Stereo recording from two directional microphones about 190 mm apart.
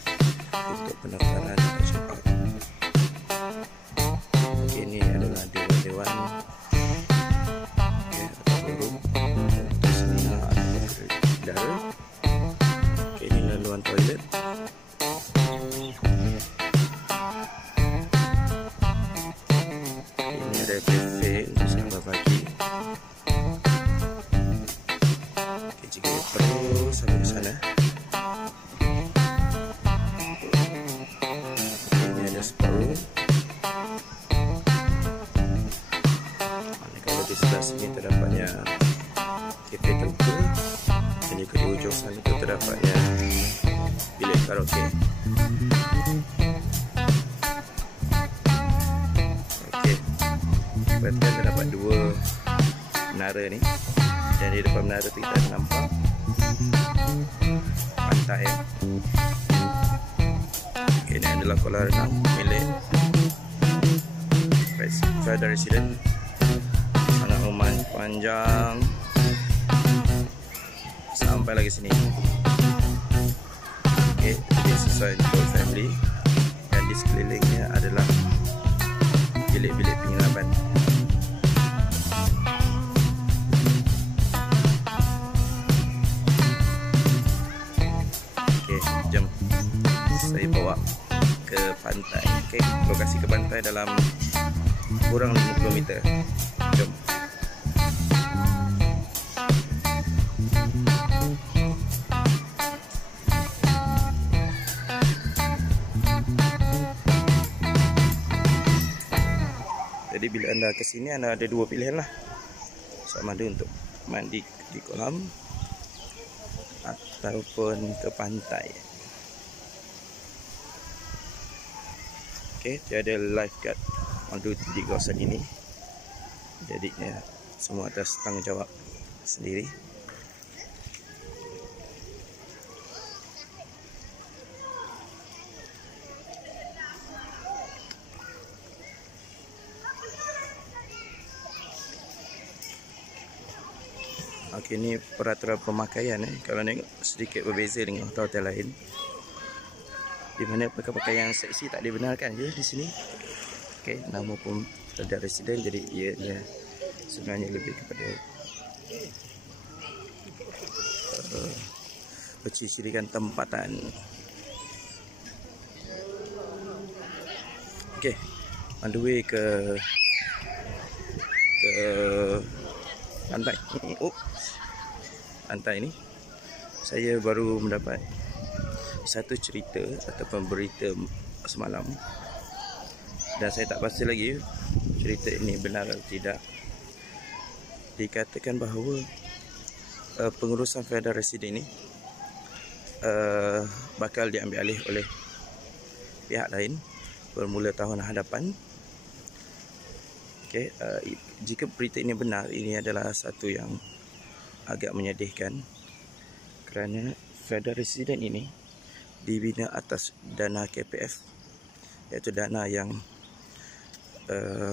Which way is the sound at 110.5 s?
5° right (ahead or behind).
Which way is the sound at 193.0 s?
10° right (ahead or behind).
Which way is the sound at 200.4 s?
20° right (ahead or behind).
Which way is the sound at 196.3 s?
15° right (ahead or behind).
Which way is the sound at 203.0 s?
Centre (ahead or behind).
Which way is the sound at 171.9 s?
15° right (ahead or behind).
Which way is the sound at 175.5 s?
10° right (ahead or behind).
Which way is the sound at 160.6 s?
60° right (ahead or behind).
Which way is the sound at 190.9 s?
10° right (ahead or behind).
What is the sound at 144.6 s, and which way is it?
Speech, 10° right (ahead or behind).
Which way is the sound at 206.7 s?
20° right (ahead or behind).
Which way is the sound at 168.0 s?
15° right (ahead or behind).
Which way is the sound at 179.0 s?
15° right (ahead or behind).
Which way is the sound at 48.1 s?
Centre (ahead or behind).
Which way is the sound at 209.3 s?
15° right (ahead or behind).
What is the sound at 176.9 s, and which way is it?
Speech, 15° right (ahead or behind).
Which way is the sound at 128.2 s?
10° right (ahead or behind).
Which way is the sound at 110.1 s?
15° right (ahead or behind).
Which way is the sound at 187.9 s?
10° right (ahead or behind).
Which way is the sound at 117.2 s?
5° right (ahead or behind).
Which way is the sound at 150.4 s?
5° right (ahead or behind).